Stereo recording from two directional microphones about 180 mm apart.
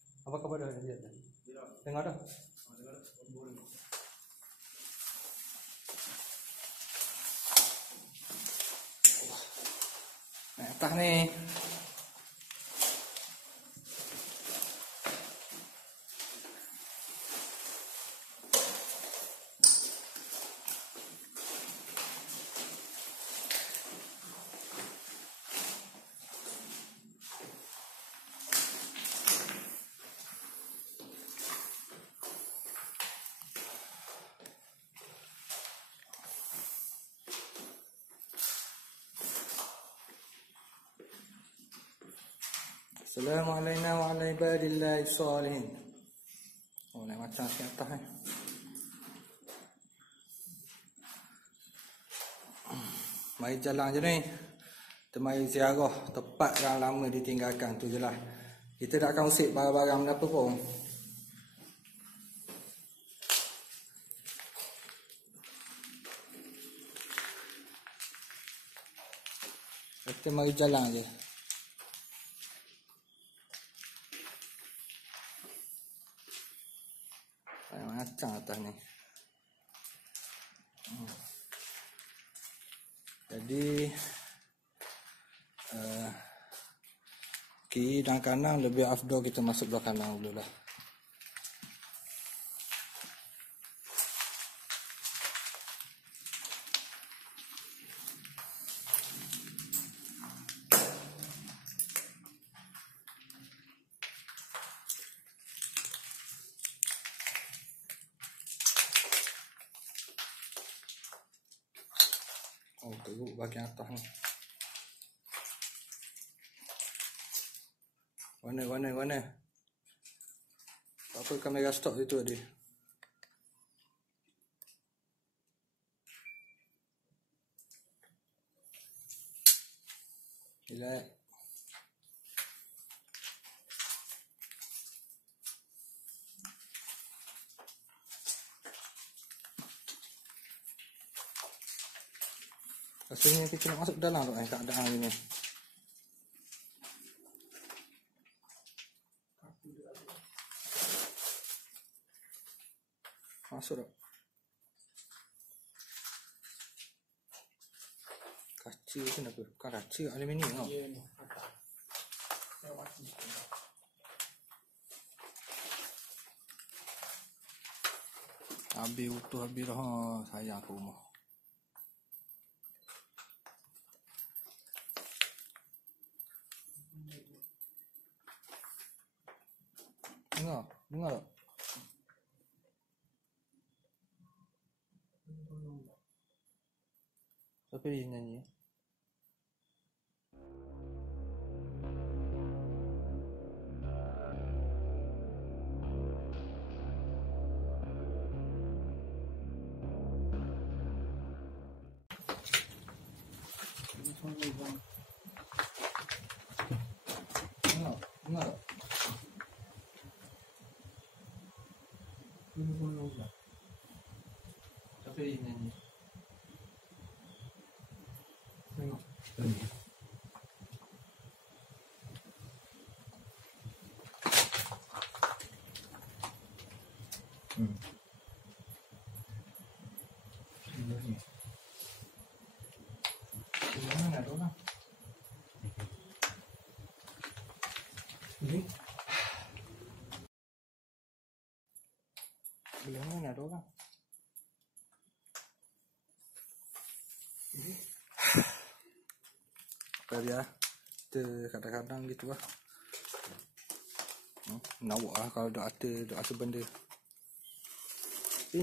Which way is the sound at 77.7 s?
10° left (ahead or behind).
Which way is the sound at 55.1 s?
Centre (ahead or behind).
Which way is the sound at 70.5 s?
30° left (ahead or behind).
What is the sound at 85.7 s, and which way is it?
Speech, 5° left (ahead or behind).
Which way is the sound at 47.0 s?
15° left (ahead or behind).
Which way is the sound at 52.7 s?
Centre (ahead or behind).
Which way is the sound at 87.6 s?
35° left (ahead or behind).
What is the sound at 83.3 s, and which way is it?
Speech, centre (ahead or behind).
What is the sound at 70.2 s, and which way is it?
Speech, 30° left (ahead or behind).